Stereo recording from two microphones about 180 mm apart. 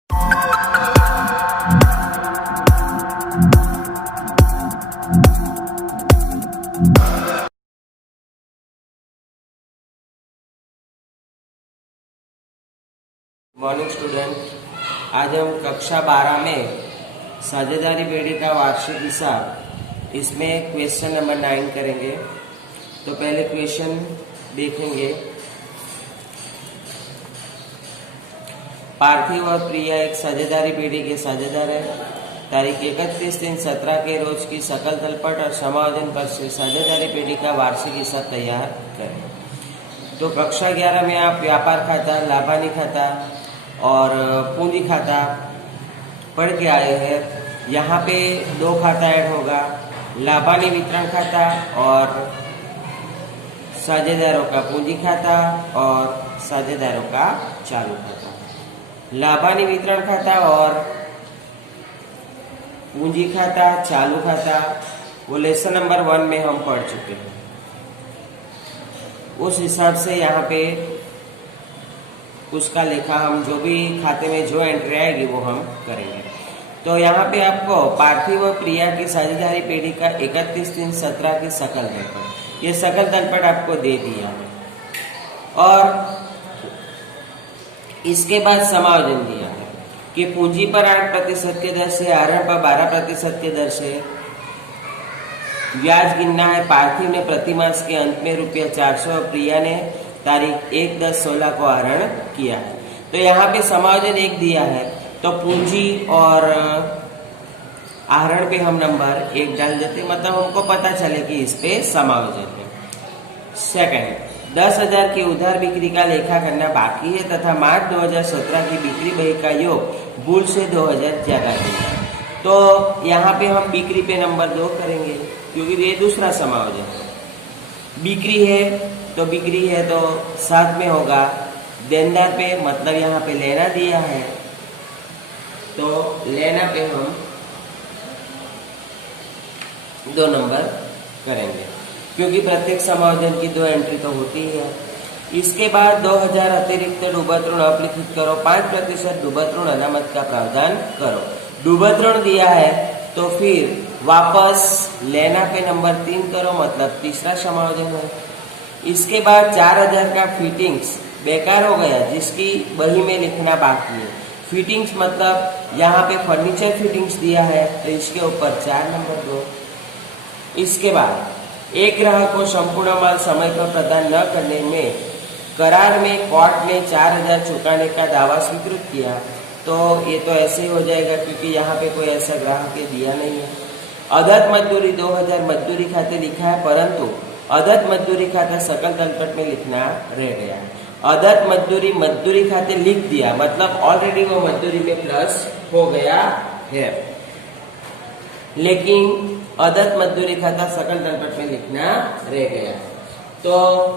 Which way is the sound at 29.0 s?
35° right (ahead or behind).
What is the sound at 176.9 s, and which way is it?
A man's voice, 30° right (ahead or behind).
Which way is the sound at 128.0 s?
35° right (ahead or behind).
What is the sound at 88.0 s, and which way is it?
A man's voice, 35° right (ahead or behind).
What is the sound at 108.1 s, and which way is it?
A man's voice, 40° right (ahead or behind).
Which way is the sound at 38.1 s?
35° right (ahead or behind).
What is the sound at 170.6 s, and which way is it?
A man's voice, 30° right (ahead or behind).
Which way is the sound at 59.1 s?
35° right (ahead or behind).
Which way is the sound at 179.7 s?
30° right (ahead or behind).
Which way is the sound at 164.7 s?
30° right (ahead or behind).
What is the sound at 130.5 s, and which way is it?
A man's voice, 35° right (ahead or behind).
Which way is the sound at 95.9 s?
35° right (ahead or behind).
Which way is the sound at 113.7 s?
35° right (ahead or behind).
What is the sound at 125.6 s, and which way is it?
A man's voice, 35° right (ahead or behind).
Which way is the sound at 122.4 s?
35° right (ahead or behind).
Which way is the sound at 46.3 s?
35° right (ahead or behind).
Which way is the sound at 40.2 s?
35° right (ahead or behind).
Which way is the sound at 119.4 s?
35° right (ahead or behind).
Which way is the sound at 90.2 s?
35° right (ahead or behind).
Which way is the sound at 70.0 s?
35° right (ahead or behind).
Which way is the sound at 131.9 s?
35° right (ahead or behind).